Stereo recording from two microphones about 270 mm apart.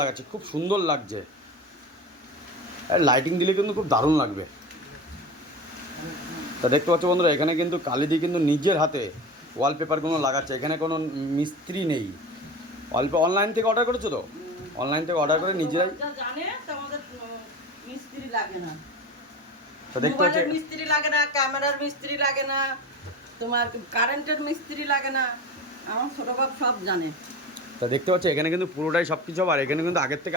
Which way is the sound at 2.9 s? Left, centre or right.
Centre.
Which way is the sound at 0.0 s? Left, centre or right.
Centre.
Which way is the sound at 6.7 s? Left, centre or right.
Centre.